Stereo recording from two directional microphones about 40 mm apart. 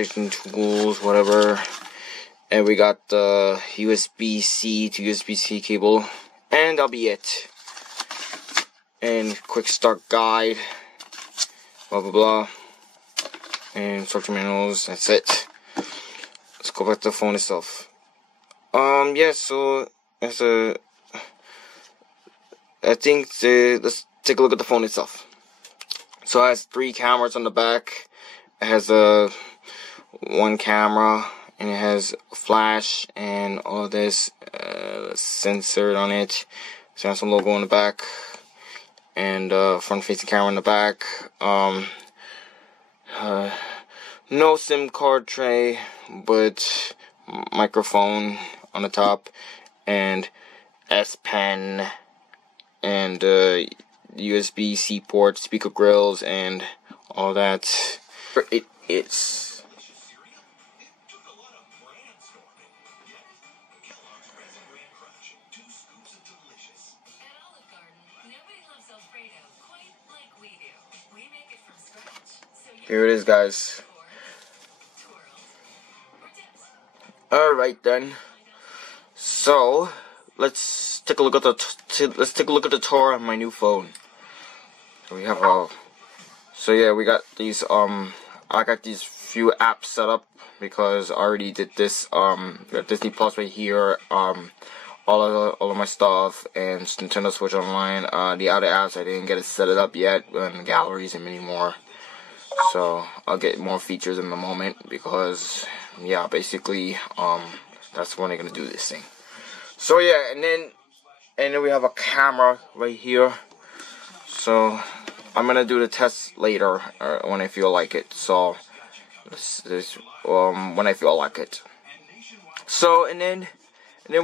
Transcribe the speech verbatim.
tools, whatever. And we got the U S B C to U S B C cable, and that'll be it. And quick start guide, blah blah blah, and instruction manuals. That's it. Let's go back to the phone itself. Um, yeah. So as a, I think the, let's take a look at the phone itself. So it has three cameras on the back. It has a one camera. And it has a flash and all this uh, censored on it. Samsung logo on the back. And uh, front-facing camera in the back. Um, uh, no SIM card tray, but microphone on the top. And S Pen. And uh, U S B C port, speaker grills, and all that. It is. Here it is, guys. Alright then. So let's take a look at the t let's take a look at the tour on my new phone. So we have a so yeah we got these um I got these few apps set up because I already did this um got Disney Plus right here, um all of the, all of my stuff, and Nintendo Switch Online. Uh the other apps I didn't get it set it up yet, and galleries and many more. So I'll get more features in the moment because yeah, basically um that's when they're gonna do this thing. So yeah, and then and then we have a camera right here. So I'm gonna do the test later uh, when I feel like it. So this, this um when I feel like it. So and then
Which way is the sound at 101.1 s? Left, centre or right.
Left.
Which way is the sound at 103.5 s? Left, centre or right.
Left.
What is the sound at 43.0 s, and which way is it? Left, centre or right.
Speech, left.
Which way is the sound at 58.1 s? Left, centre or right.
Centre.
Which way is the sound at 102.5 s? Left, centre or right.
Left.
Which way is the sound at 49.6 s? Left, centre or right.
Centre.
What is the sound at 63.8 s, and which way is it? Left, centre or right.
Television, left.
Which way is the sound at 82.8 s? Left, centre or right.
Left.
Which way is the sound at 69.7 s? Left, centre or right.
Left.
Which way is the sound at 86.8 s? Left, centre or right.
Left.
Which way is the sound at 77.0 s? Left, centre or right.
Left.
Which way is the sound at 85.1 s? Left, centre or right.
Left.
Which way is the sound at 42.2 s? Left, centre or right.
Left.